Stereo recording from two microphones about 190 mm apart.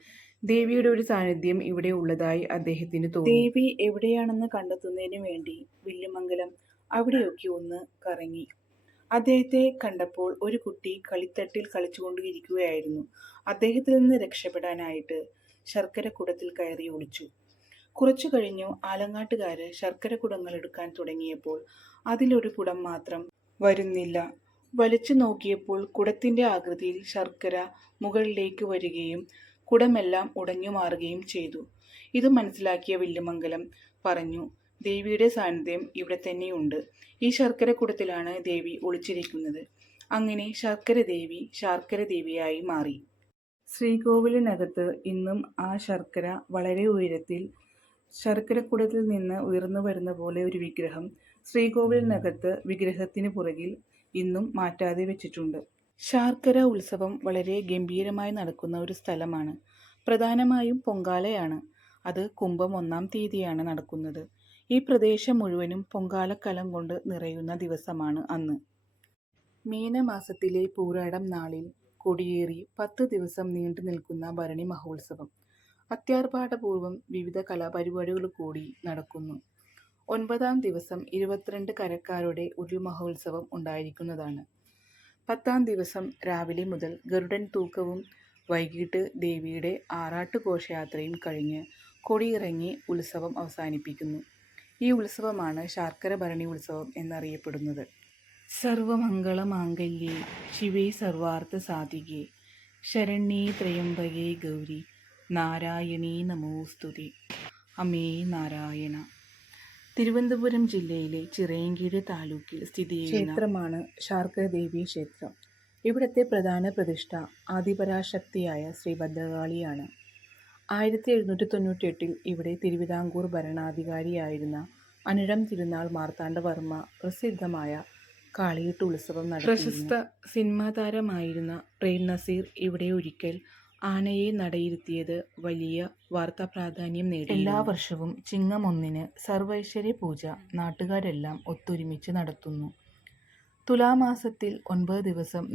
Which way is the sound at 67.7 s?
20° right (ahead or behind).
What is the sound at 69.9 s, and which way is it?
Speech, 10° right (ahead or behind).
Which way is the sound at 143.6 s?
5° right (ahead or behind).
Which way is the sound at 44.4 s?
50° right (ahead or behind).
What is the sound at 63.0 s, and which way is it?
Speech, 30° right (ahead or behind).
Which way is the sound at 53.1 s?
5° right (ahead or behind).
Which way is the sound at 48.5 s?
5° right (ahead or behind).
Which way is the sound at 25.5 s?
40° right (ahead or behind).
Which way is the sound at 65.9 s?
20° right (ahead or behind).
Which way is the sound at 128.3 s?
Centre (ahead or behind).